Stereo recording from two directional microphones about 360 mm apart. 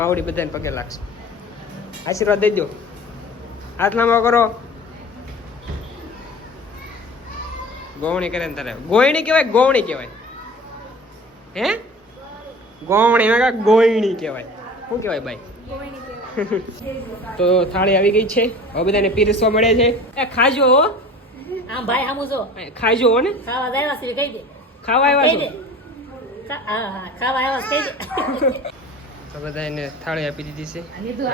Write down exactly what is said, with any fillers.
આવડી બધાને પગે લાગશે. આશીર્વાદ દેજો. હાથ લાંબા કરો. ગોવણી કરે ને તારે ગોયણી કહેવાય ગોવણી કહેવાય હે ગોવણી ના ગોયણી કહેવાય. શું કહેવાય ભાઈ? તો થાળી આવી ગઈ છે. હવે બધાને પીરસવા મળે છે. એ ખાજો હો. આમ ભાઈ આમુ જો ખાજો હો ને. ખાવા આવ્યા છે કહી દે. ખાવા આવ્યા છે. હા હા ખાવા આવ્યા છે કહી દે. તો બધાને થાળી આપી દીધી છે.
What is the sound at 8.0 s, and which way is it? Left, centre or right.
Speech, centre.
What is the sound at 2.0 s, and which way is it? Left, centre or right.
Speech, centre.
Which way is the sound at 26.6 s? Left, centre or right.
Centre.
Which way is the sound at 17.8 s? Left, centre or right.
Left.